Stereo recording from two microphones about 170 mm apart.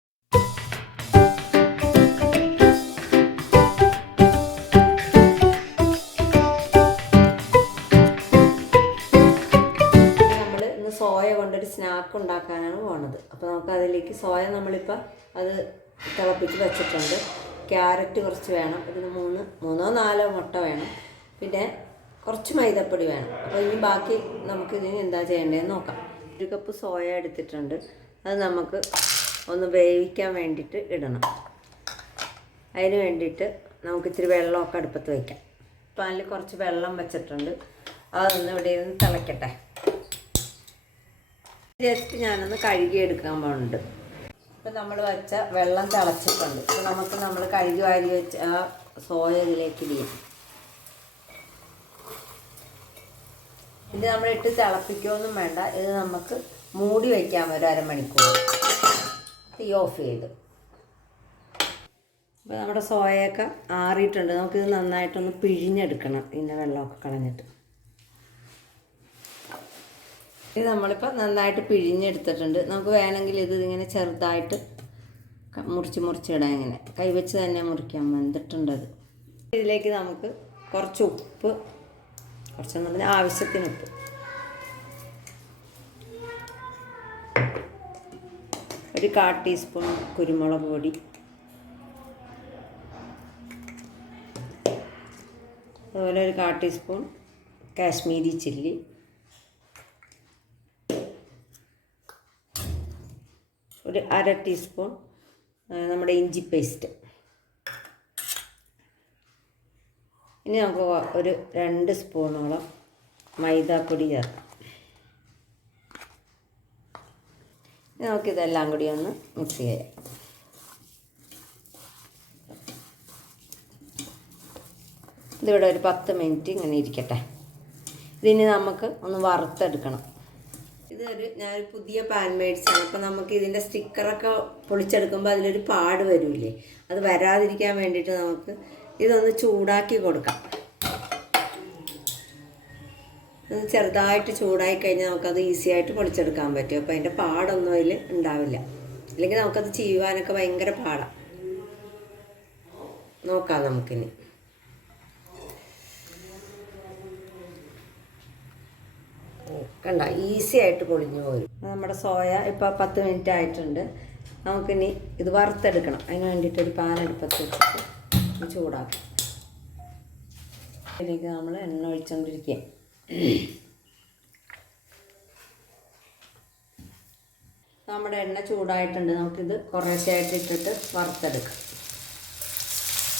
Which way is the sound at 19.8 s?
35° left (ahead or behind).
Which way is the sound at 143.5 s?
65° right (ahead or behind).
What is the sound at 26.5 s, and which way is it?
Speech, 5° left (ahead or behind).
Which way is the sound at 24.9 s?
35° left (ahead or behind).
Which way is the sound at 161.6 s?
40° left (ahead or behind).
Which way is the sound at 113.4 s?
45° left (ahead or behind).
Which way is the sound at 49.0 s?
30° left (ahead or behind).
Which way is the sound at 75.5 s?
35° left (ahead or behind).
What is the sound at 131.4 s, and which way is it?
Speech, 55° right (ahead or behind).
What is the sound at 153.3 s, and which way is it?
A woman's voice, 70° right (ahead or behind).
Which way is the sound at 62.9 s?
45° left (ahead or behind).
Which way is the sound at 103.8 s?
40° left (ahead or behind).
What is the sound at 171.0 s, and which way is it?
Speech, 35° left (ahead or behind).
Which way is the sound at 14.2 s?
35° left (ahead or behind).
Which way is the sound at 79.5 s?
40° left (ahead or behind).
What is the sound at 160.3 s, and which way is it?
A woman's voice, 65° right (ahead or behind).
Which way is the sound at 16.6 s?
35° left (ahead or behind).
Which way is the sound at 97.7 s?
40° left (ahead or behind).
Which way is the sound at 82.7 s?
45° left (ahead or behind).